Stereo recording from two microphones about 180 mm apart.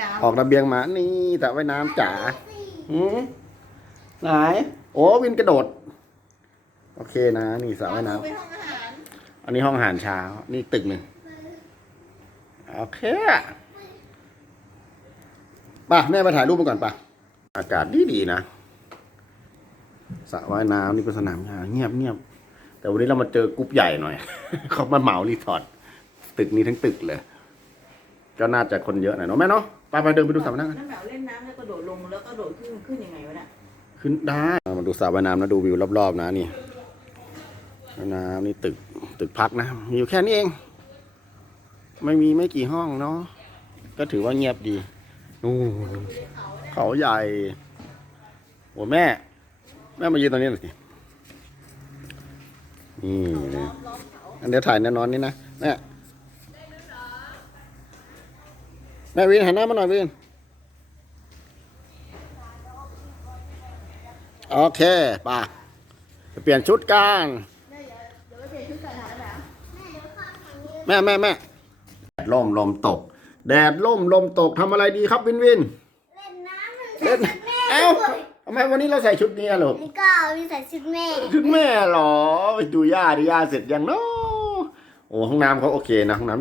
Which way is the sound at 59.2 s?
Centre (ahead or behind).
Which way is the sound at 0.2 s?
15° left (ahead or behind).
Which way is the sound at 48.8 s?
5° left (ahead or behind).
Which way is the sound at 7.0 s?
15° left (ahead or behind).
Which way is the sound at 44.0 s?
Centre (ahead or behind).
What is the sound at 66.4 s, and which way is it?
Speech, 10° right (ahead or behind).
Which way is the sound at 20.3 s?
20° left (ahead or behind).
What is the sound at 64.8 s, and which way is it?
A child's voice, centre (ahead or behind).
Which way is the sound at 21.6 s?
10° left (ahead or behind).